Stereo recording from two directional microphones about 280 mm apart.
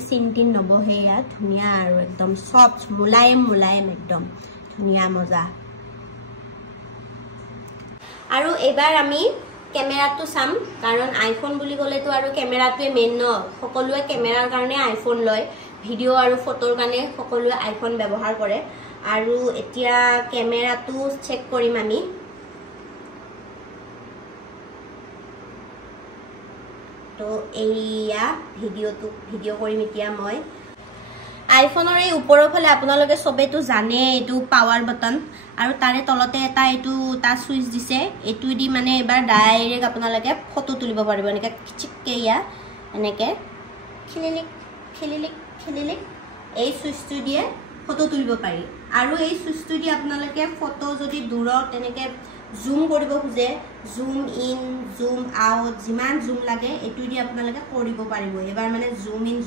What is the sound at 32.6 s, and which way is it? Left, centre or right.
A woman's voice, right.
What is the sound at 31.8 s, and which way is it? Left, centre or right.
A woman's voice, right.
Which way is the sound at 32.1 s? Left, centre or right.
Centre.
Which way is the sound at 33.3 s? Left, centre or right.
Centre.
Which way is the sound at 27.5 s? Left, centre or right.
Centre.